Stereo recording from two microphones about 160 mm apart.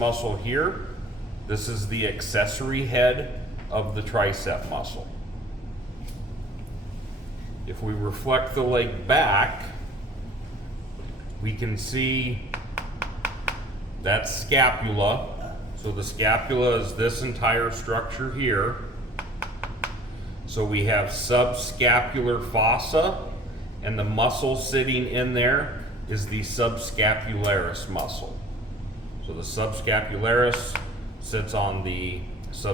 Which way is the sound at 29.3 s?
35° right (ahead or behind).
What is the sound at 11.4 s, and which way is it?
Speech, 25° right (ahead or behind).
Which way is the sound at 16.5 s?
25° right (ahead or behind).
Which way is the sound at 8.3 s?
25° right (ahead or behind).